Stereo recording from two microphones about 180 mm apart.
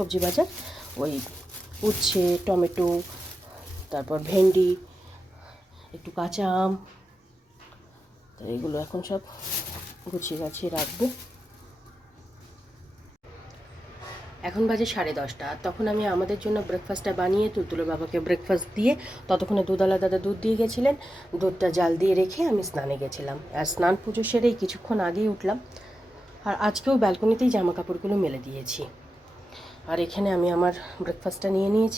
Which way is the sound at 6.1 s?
Centre (ahead or behind).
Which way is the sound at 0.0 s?
Centre (ahead or behind).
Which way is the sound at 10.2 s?
10° left (ahead or behind).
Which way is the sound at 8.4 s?
15° left (ahead or behind).